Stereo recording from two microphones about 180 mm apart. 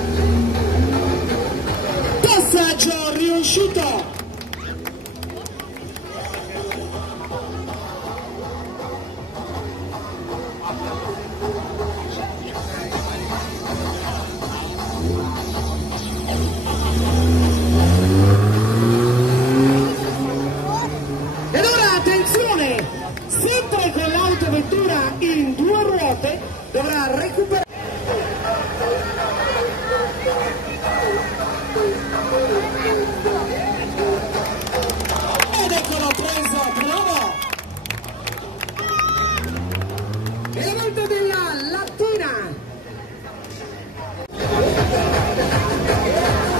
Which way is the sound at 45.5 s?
60° left (ahead or behind).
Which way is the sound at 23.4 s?
40° left (ahead or behind).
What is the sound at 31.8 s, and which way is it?
Music, 60° left (ahead or behind).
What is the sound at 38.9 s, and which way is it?
Run, 35° right (ahead or behind).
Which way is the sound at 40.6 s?
60° left (ahead or behind).